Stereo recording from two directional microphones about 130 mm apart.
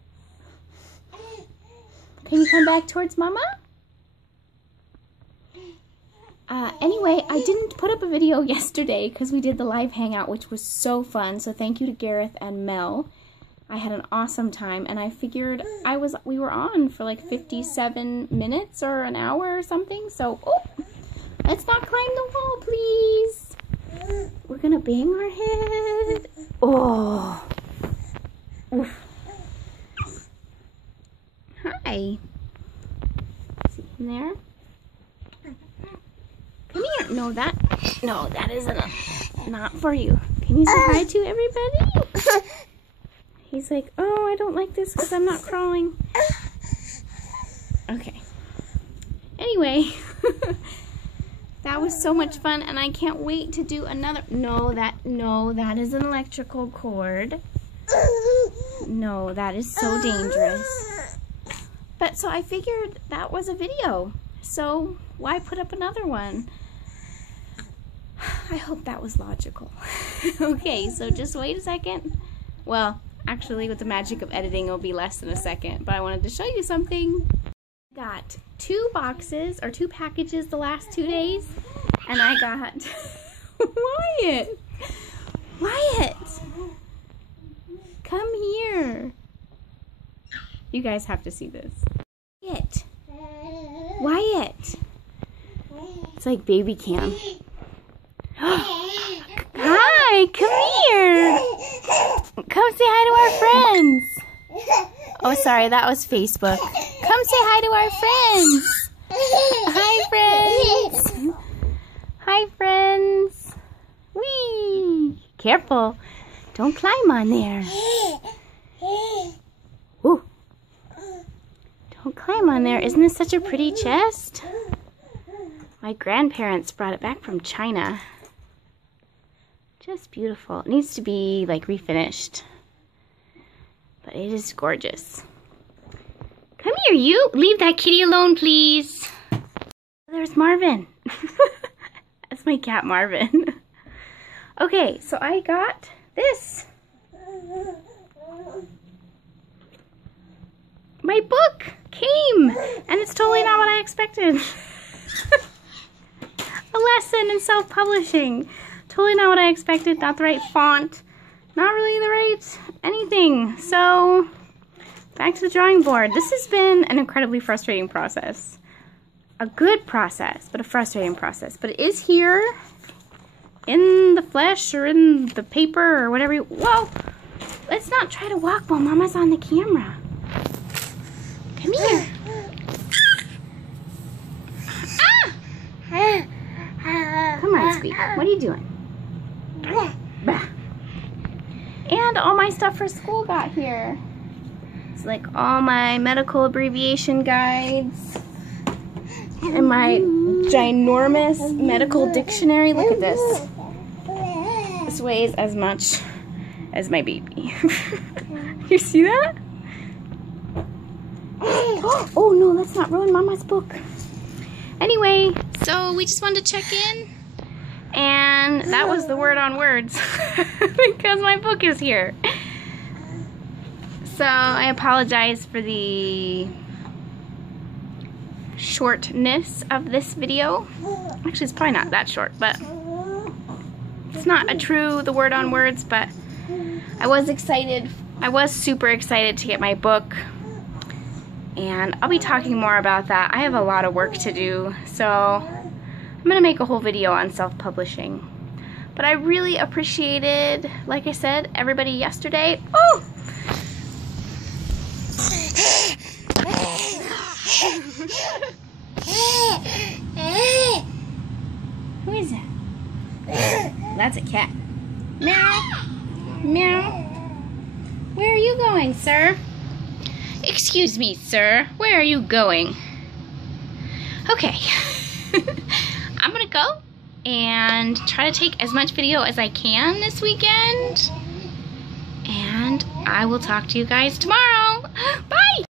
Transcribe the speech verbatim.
Can you come back towards Mama? Uh, anyway, I didn't put up a video yesterday because we did the live hangout, which was so fun. So thank you to Gareth and Mel. I had an awesome time, and I figured I was we were on for like fifty-seven minutes or an hour or something. So, oh, let's not climb the wall, please. We're gonna bang our head. Oh. Oof. Hi. See him there? Come here. No, that no, that isn't a, not for you. Can you say hi to everybody? He's like, oh, I don't like this because I'm not crawling. Okay. Anyway, that was so much fun, and I can't wait to do another. No, that no, that is an electrical cord. No, that is so dangerous. But so I figured that was a video. So why put up another one? I hope that was logical. Okay, so just wait a second. Well, actually, with the magic of editing, it'll be less than a second. But I wanted to show you something. Got two boxes, or two packages the last two days. And I got... Wyatt! Wyatt! Come here. You guys have to see this. Wyatt! Wyatt! It's like baby cam. Hi, come here. Come say hi to our friends. Oh, sorry, that was Facebook. Come say hi to our friends. Hi, friends. Hi, friends. Whee! Careful. Don't climb on there. Ooh. Don't climb on there. Isn't this such a pretty chest? My grandparents brought it back from China. Just beautiful. It needs to be like refinished. But it is gorgeous. Come here, you. Leave that kitty alone, please. There's Marvin. That's my cat, Marvin. Okay, so I got this. My book came, and it's totally not what I expected. A lesson in self-publishing. Totally not what I expected. Not the right font. Not really the right anything. So, back to the drawing board. This has been an incredibly frustrating process. A good process, but a frustrating process. But it is here in the flesh or in the paper or whatever. You, whoa! Let's not try to walk while Mama's on the camera. Come here. Ah! Come on, sweetheart. What are you doing? Bah. And all my stuff for school got here. It's like all my medical abbreviation guides and my ginormous medical dictionary. Look at this. This weighs as much as my baby. You see that? Oh no, let's not ruin Mama's book. Anyway, so we just wanted to check in. And that was the word on words because my book is here. So I apologize for the shortness of this video. Actually, it's probably not that short, but it's not a true the word on words, but I was excited. I was super excited to get my book. And I'll be talking more about that. I have a lot of work to do, so I'm going to make a whole video on self-publishing. But I really appreciated, like I said, everybody yesterday. Oh! Who is that? That's a cat. Meow. Meow. Where are you going, sir? Excuse me, sir. Where are you going? Okay. I'm gonna go and try to take as much video as I can this weekend. And I will talk to you guys tomorrow. Bye!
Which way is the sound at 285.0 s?
5° left (ahead or behind).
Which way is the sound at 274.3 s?
5° left (ahead or behind).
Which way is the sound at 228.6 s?
25° left (ahead or behind).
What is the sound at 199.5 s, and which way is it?
A woman's voice, 30° left (ahead or behind).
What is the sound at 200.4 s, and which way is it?
Speech, 5° left (ahead or behind).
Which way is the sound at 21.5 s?
40° left (ahead or behind).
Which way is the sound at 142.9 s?
10° left (ahead or behind).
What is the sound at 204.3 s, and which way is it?
Baby cry, 45° left (ahead or behind).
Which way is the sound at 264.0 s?
50° right (ahead or behind).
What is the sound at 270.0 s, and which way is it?
A woman's voice, 15° left (ahead or behind).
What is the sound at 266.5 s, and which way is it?
Speech, 55° right (ahead or behind).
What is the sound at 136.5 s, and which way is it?
Speech, 15° left (ahead or behind).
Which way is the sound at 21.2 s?
35° left (ahead or behind).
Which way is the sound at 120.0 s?
20° left (ahead or behind).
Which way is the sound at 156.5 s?
10° left (ahead or behind).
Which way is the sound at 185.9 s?
20° left (ahead or behind).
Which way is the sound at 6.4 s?
40° left (ahead or behind).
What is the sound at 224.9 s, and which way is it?
A woman's voice, 15° left (ahead or behind).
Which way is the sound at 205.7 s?
30° left (ahead or behind).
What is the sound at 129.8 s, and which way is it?
A woman's voice, centre (ahead or behind).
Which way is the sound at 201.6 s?
45° left (ahead or behind).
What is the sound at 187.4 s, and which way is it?
A woman's voice, 25° right (ahead or behind).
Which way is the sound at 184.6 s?
50° right (ahead or behind).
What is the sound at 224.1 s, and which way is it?
A woman's voice, 30° left (ahead or behind).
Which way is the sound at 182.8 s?
10° left (ahead or behind).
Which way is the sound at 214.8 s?
20° left (ahead or behind).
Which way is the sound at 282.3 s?
10° left (ahead or behind).